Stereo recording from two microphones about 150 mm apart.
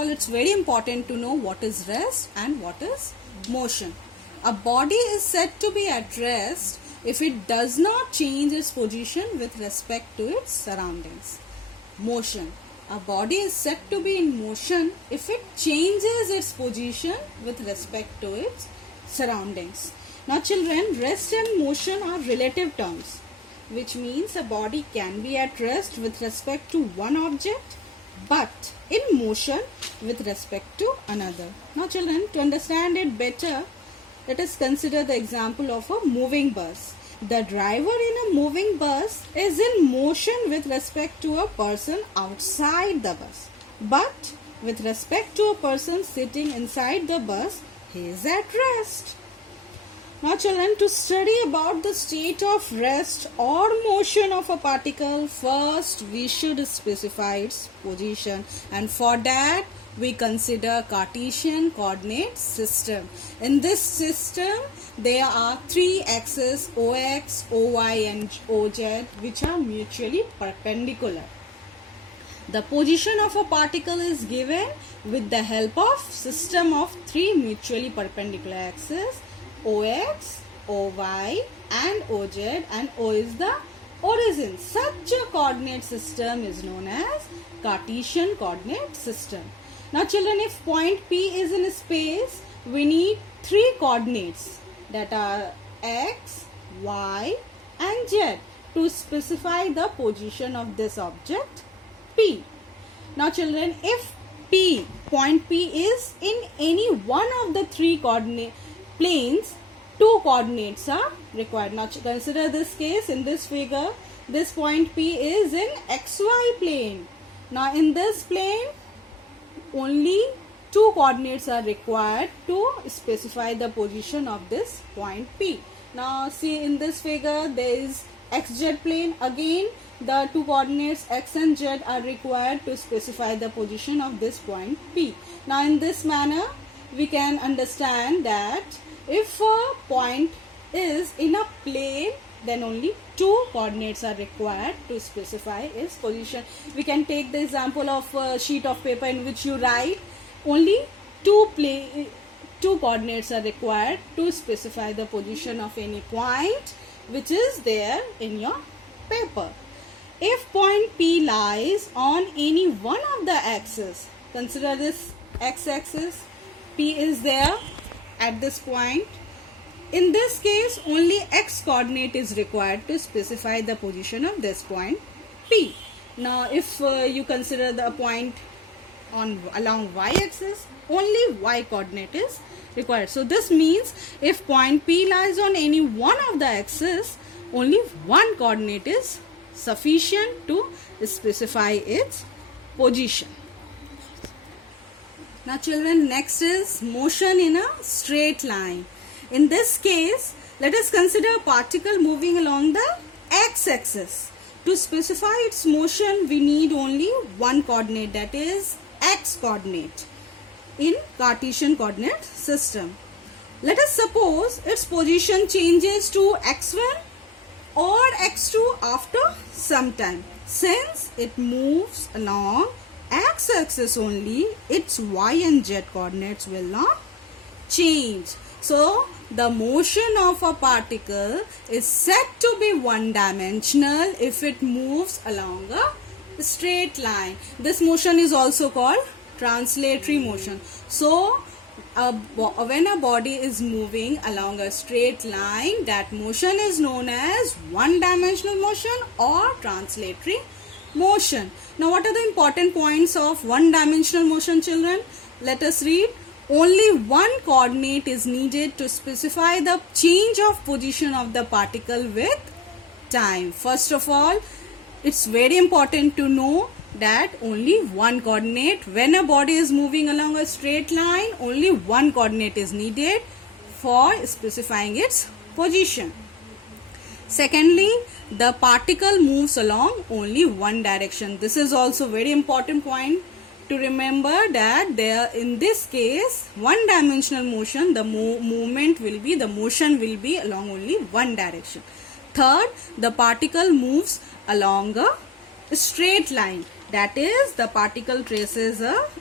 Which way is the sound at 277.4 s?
80° left.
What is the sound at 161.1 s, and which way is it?
A woman's voice, 50° left (ahead or behind).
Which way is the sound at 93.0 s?
55° left (ahead or behind).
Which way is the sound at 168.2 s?
90° left.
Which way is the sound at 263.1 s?
90° left.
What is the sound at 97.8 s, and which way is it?
A woman's voice, 55° left (ahead or behind).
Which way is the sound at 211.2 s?
90° left.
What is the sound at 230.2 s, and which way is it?
A woman's voice, 75° left (ahead or behind).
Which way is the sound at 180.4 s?
65° left (ahead or behind).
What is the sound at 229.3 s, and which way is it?
Speech, 65° left (ahead or behind).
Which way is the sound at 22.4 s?
70° left (ahead or behind).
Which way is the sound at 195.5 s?
90° left.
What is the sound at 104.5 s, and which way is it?
A woman's voice, 50° left (ahead or behind).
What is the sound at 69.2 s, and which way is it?
A woman's voice, 60° left (ahead or behind).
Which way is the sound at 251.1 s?
85° left.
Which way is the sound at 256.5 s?
70° left (ahead or behind).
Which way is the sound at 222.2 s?
90° left.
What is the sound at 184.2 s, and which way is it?
A woman's voice, 70° left (ahead or behind).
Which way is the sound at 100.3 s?
50° left (ahead or behind).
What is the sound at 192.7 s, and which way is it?
A woman's voice, 70° left (ahead or behind).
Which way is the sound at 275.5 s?
85° left.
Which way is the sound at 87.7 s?
55° left (ahead or behind).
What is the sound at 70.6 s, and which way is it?
A woman's voice, 65° left (ahead or behind).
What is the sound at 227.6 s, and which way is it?
A woman's voice, 90° left.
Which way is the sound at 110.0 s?
45° left (ahead or behind).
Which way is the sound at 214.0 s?
90° left.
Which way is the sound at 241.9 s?
90° left.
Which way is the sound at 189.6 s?
70° left (ahead or behind).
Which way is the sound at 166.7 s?
50° left (ahead or behind).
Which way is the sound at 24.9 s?
60° left (ahead or behind).